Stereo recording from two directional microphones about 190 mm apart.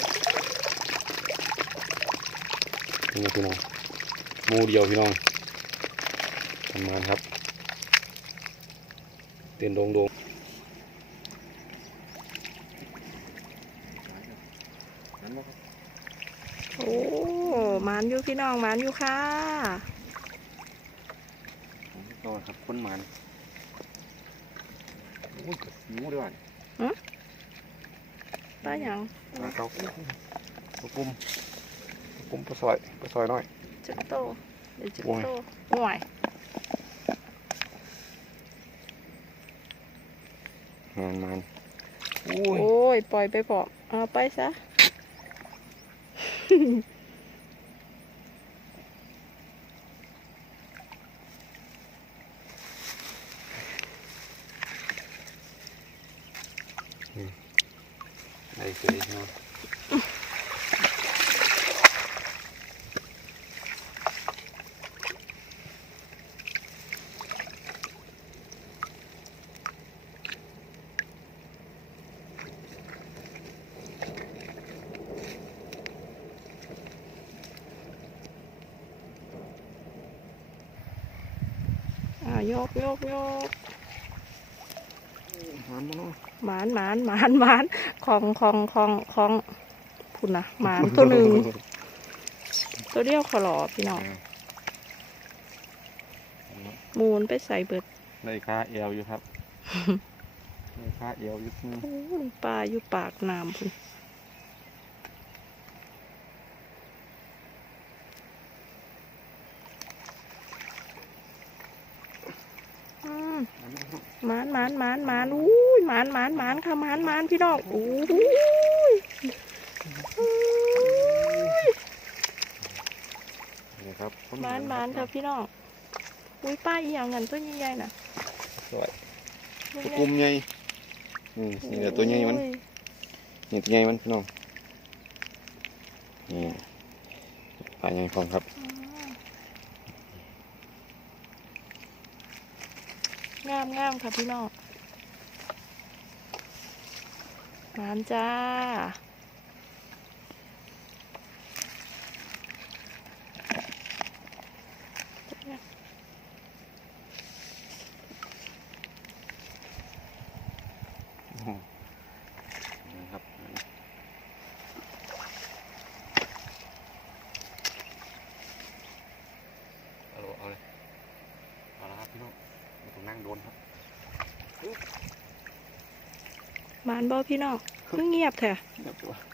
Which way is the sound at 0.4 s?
5° right (ahead or behind).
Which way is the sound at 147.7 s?
Centre (ahead or behind).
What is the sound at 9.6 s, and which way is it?
Speech, 50° right (ahead or behind).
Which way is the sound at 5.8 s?
Centre (ahead or behind).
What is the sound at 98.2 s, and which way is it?
Speech, 30° left (ahead or behind).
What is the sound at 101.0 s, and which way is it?
Speech, 20° left (ahead or behind).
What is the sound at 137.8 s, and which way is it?
Speech, 30° left (ahead or behind).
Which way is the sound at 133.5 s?
30° left (ahead or behind).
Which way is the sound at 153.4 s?
10° left (ahead or behind).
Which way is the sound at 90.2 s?
15° left (ahead or behind).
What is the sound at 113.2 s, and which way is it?
Rowboat, 15° left (ahead or behind).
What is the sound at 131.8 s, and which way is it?
Speech, 35° left (ahead or behind).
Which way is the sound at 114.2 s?
15° left (ahead or behind).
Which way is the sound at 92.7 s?
Centre (ahead or behind).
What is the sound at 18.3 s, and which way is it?
Speech, 10° left (ahead or behind).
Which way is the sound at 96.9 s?
Centre (ahead or behind).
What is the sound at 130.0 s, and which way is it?
Speech, 35° left (ahead or behind).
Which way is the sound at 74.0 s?
60° right (ahead or behind).